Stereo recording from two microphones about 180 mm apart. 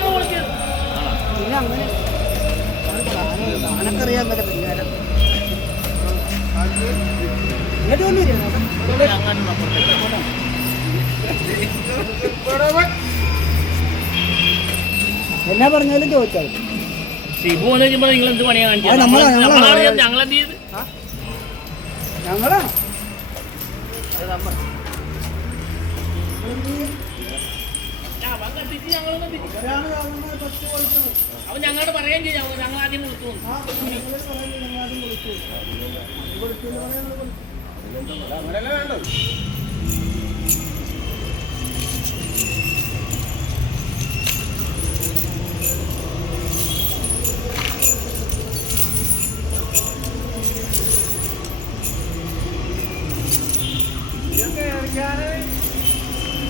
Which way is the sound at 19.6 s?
40° right (ahead or behind).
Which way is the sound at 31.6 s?
55° right (ahead or behind).